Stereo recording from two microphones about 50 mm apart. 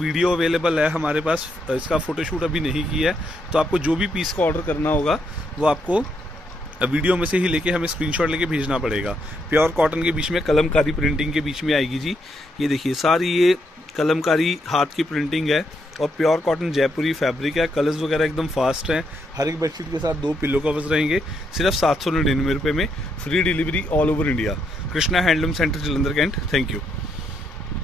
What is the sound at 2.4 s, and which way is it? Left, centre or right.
Speech, centre.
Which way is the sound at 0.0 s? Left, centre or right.
Centre.